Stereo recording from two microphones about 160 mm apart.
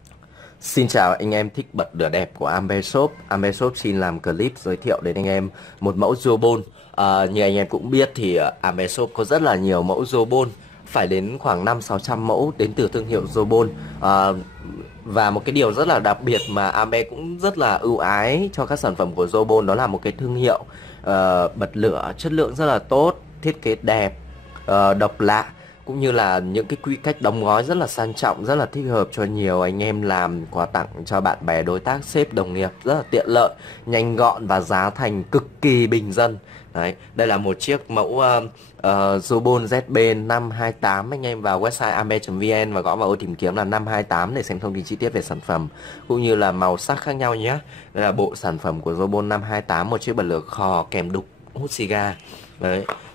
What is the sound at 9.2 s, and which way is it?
Speech, 30° left (ahead or behind).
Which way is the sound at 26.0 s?
30° left (ahead or behind).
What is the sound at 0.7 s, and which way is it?
Speech, 20° left (ahead or behind).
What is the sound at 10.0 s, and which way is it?
A man's voice, 40° left (ahead or behind).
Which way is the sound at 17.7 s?
25° left (ahead or behind).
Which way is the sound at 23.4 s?
20° left (ahead or behind).